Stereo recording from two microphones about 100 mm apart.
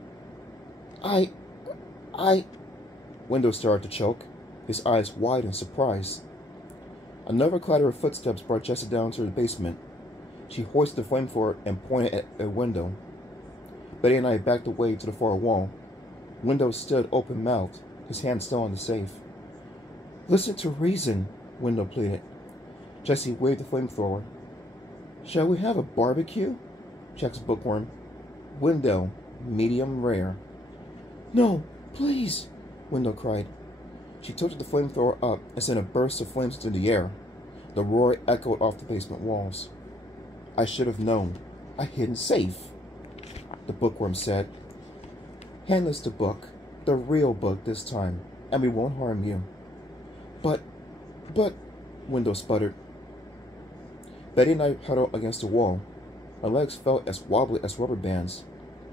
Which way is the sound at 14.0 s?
90° left.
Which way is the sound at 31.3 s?
80° left.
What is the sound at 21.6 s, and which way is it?
A woman's voice, 75° left (ahead or behind).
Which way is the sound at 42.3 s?
70° left (ahead or behind).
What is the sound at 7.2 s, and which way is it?
Speech, 80° left.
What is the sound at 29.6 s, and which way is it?
Speech, 75° left (ahead or behind).